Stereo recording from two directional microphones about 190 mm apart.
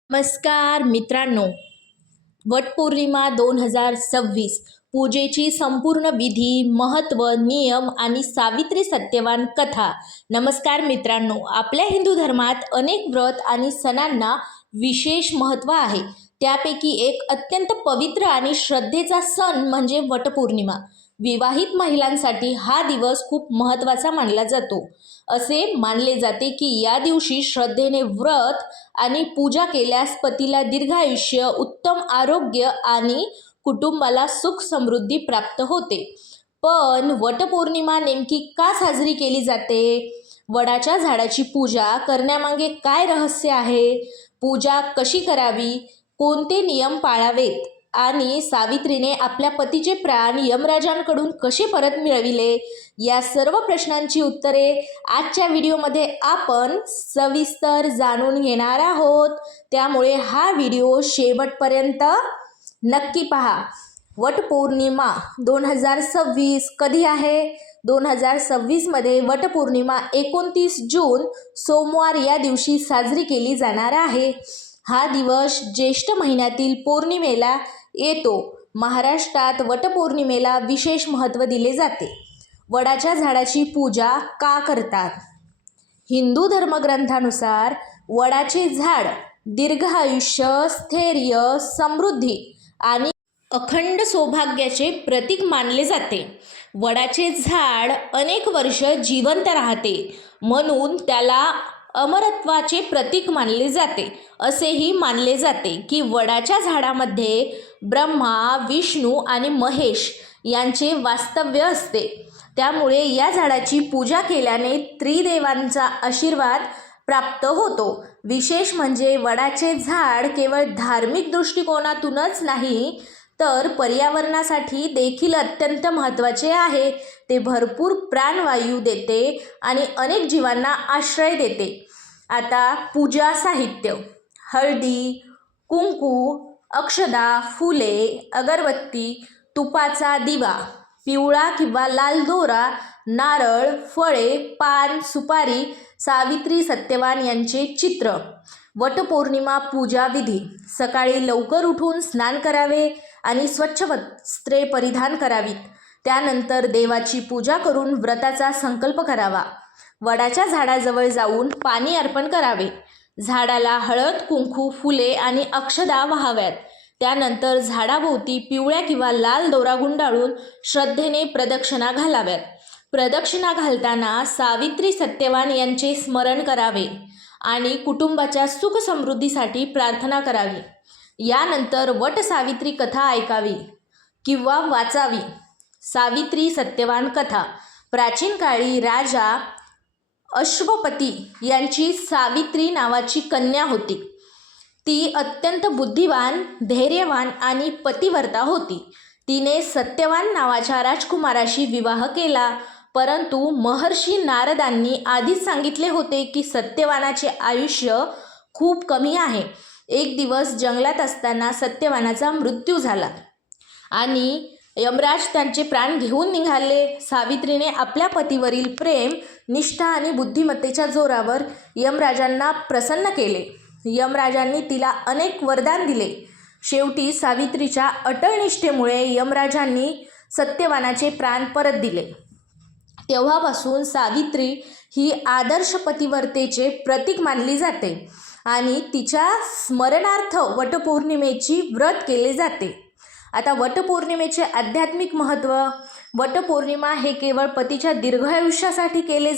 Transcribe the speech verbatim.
नमस्कार मित्रांनो, वटपौर्णिमा दोन हजार सव्वीस पूजेची संपूर्ण विधी, महत्त्व, नियम आणि सावित्री सत्यवान कथा. नमस्कार मित्रांनो, आपल्या हिंदू धर्मात अनेक व्रत आणि सणांना विशेष महत्त्व आहे. त्यापैकी एक अत्यंत पवित्र आणि श्रद्धेचा सण म्हणजे वटपौर्णिमा. विवाहित महिलांसाठी हा दिवस खूप महत्त्वाचा मानला जातो. असे मानले जाते की या दिवशी श्रद्धेने व्रत आणि पूजा केल्यास पतीला दीर्घायुष्य, उत्तम आरोग्य आणि कुटुंबाला सुख समृद्धी प्राप्त होते. पण वटपौर्णिमा नेमकी का साजरी केली जाते? वडाच्या झाडाची पूजा करण्यामागे काय रहस्य आहे? पूजा कशी करावी? कोणते नियम पाळावेत? आणि सावित्रीने आपल्या पतीचे प्राण यमराजांकडून कसे परत मिळविले? या सर्व प्रश्नांची उत्तरे आजच्या व्हिडिओमध्ये आपण सविस्तर जाणून घेणार आहोत. त्यामुळे हा व्हिडिओ शेवटपर्यंत नक्की पहा. वटपौर्णिमा दोन हजार सव्वीस कधी आहे? दोन हजार सव्वीसमध्ये वटपौर्णिमा एकोणतीस जून सोमवार या दिवशी साजरी केली जाणार आहे. हा दिवस ज्येष्ठ महिन्यातील पौर्णिमेला येतो. महाराष्ट्रात वटपौर्णिमेला विशेष महत्त्व दिले जाते. वडाच्या झाडाची पूजा का करतात? हिंदू धर्मग्रंथानुसार वडाचे झाड दीर्घायुष्य, स्थैर्य, समृद्धी आणि अखंड सौभाग्याचे प्रतीक मानले जाते. वडाचे झाड अनेक वर्ष जिवंत राहते, म्हणून त्याला अमरत्वाचे प्रतीक मानले जाते. असेही मानले जाते की वडाच्या झाडामध्ये ब्रह्मा, विष्णू आणि महेश यांचे वास्तव्य असते. त्यामुळे या झाडाची पूजा केल्याने त्रिदेवांचा आशीर्वाद प्राप्त होतो. विशेष म्हणजे वडाचे झाड केवळ धार्मिक दृष्टिकोनातूनच नाही तर पर्यावरणासाठी देखील अत्यंत महत्त्वाचे आहे. ते भरपूर प्राणवायू देते आणि अनेक जीवांना आश्रय देते. आता पूजा साहित्य: हळदी, कुंकू, अक्षदा, फुले, अगरबत्ती, तुपाचा दिवा, पिवळा किंवा लाल दोरा, नारळ, फळे, पान, सुपारी, सावित्री सत्यवान यांचे चित्र. वटपौर्णिमा पूजा विधी: सकाळी लवकर उठून स्नान करावे आणि स्वच्छ वस्त्रे परिधान करावीत. त्यानंतर देवाची पूजा करून व्रताचा संकल्प करावा. वडाच्या झाडाजवळ जाऊन पाणी अर्पण करावे. झाडाला हळद, कुंकू, फुले आणि अक्षदा वाहाव्यात. त्यानंतर झाडाभोवती पिवळ्या किंवा लाल दोरा गुंडाळून श्रद्धेने प्रदक्षिणा घालाव्यात. प्रदक्षिणा घालताना सावित्री सत्यवान यांचे स्मरण करावे आणि कुटुंबाच्या सुख समृद्धीसाठी प्रार्थना करावी. यानंतर वट सावित्री कथा ऐकावी किंवा वाचावी. सावित्री सत्यवान कथा: प्राचीन काळी राजा अश्वपती यांची सावित्री नावाची कन्या होती. ती अत्यंत बुद्धिवान, धैर्यवान आणि पतिव्रता होती. तिने सत्यवान नावाच्या राजकुमाराशी विवाह केला. परंतु महर्षी नारदांनी आधीच सांगितले होते की सत्यवानाचे आयुष्य खूप कमी आहे. एक दिवस जंगलात असताना सत्यवानाचा मृत्यू झाला आणि यमराज त्यांचे प्राण घेऊन निघाले. सावित्रीने आपल्या पतीवरील प्रेम, निष्ठा आणि बुद्धिमत्तेच्या जोरावर यमराजांना प्रसन्न केले. यमराजांनी तिला अनेक वरदान दिले. शेवटी सावित्रीच्या अटळ निष्ठेमुळे यमराजांनी सत्यवानाचे प्राण परत दिले. तेव्हापासून सावित्री ही आदर्श पतिव्रतेचे प्रतीक मानली जाते आणि तिच्या स्मरणार्थ वटपौर्णिमेची व्रत केले जाते. आता वटपौर्णिमेचे आध्यात्मिक महत्त्व: वटपौर्णिमा हे केवळ पतीच्या दीर्घायुष्यासाठी केले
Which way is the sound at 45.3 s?
30° left (ahead or behind).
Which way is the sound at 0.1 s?
35° left (ahead or behind).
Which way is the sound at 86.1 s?
20° left (ahead or behind).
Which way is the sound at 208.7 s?
15° left (ahead or behind).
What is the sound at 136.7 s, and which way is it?
A woman's voice, 5° left (ahead or behind).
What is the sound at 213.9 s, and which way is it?
A woman's voice, 25° left (ahead or behind).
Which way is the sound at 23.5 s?
30° left (ahead or behind).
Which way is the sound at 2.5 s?
30° left (ahead or behind).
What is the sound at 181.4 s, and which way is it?
A woman's voice, 20° left (ahead or behind).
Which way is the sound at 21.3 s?
30° left (ahead or behind).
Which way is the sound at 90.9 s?
25° left (ahead or behind).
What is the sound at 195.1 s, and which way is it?
A woman's voice, 15° left (ahead or behind).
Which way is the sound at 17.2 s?
25° left (ahead or behind).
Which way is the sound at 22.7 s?
30° left (ahead or behind).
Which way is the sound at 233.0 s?
25° left (ahead or behind).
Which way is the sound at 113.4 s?
15° left (ahead or behind).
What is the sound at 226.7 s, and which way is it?
A woman's voice, 15° left (ahead or behind).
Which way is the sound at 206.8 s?
15° left (ahead or behind).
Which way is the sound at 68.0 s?
25° left (ahead or behind).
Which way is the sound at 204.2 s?
20° left (ahead or behind).